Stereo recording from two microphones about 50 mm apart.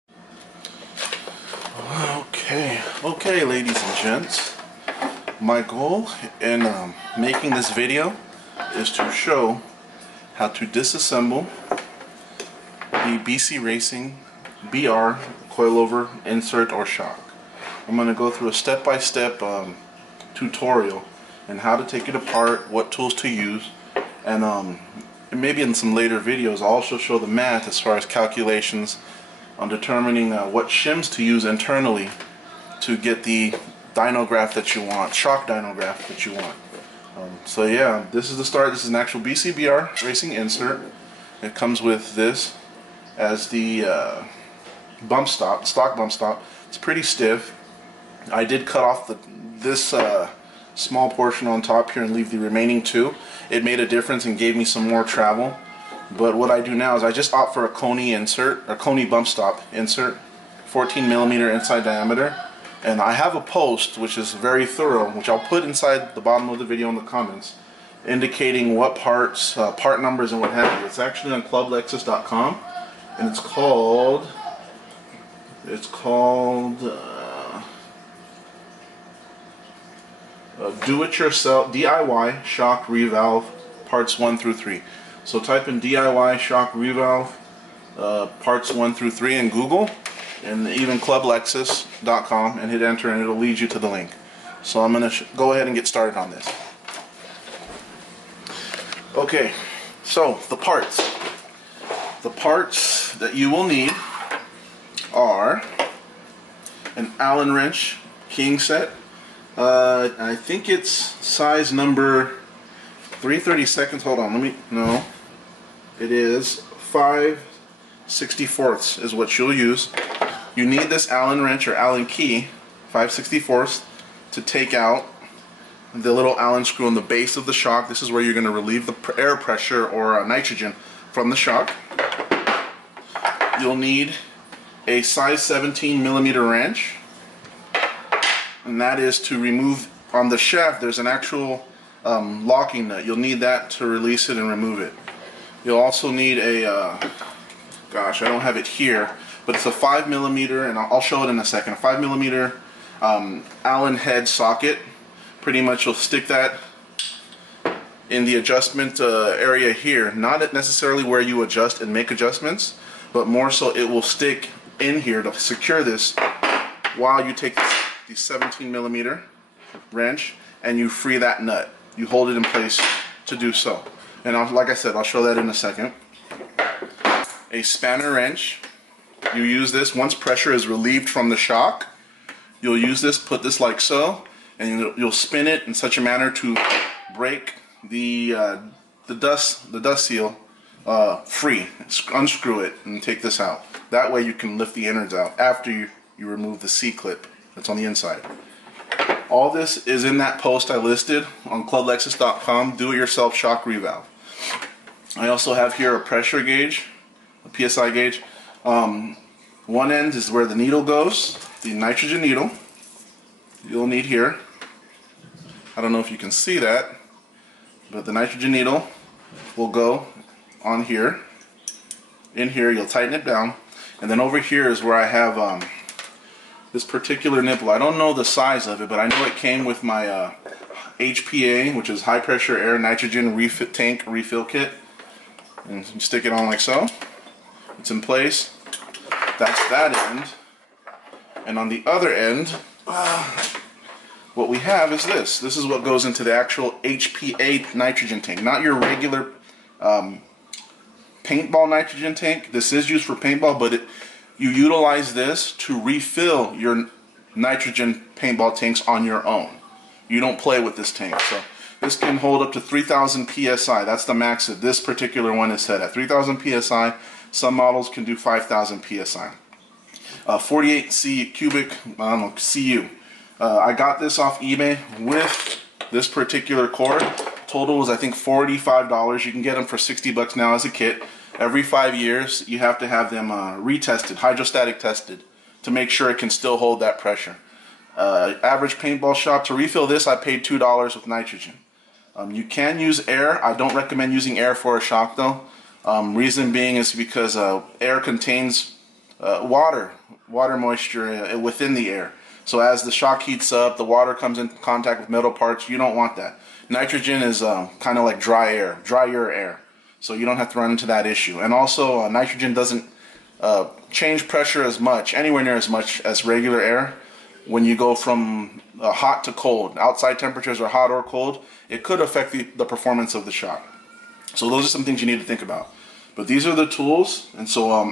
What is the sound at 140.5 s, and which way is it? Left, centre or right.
Speech, left.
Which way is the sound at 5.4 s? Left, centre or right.
Centre.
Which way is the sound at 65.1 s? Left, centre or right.
Centre.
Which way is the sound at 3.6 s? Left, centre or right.
Centre.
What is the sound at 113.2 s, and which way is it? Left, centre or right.
Speech, left.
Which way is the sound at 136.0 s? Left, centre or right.
Left.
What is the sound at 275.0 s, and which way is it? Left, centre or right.
Cutlery, centre.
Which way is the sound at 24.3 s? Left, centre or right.
Centre.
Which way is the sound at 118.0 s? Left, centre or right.
Left.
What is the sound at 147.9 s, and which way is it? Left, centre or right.
Speech, left.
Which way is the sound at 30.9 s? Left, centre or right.
Centre.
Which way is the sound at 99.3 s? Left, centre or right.
Left.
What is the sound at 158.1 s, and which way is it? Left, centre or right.
Speech, left.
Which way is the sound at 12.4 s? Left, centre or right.
Left.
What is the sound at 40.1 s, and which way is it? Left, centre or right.
Speech, centre.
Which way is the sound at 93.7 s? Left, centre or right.
Centre.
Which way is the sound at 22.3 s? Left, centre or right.
Left.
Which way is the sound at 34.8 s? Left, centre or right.
Centre.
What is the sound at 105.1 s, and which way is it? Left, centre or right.
Speech, left.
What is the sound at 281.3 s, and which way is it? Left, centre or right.
Speech, left.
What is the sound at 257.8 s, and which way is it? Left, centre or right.
Speech, left.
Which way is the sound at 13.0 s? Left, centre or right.
Centre.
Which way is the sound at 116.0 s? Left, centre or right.
Left.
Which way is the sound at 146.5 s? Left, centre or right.
Centre.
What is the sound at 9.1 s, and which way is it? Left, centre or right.
Speech, centre.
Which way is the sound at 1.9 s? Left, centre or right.
Right.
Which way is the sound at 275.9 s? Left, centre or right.
Left.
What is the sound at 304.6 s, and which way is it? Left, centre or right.
Speech, left.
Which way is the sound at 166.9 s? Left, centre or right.
Left.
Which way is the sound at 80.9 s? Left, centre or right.
Centre.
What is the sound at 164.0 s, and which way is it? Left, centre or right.
Speech, left.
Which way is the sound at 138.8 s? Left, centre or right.
Left.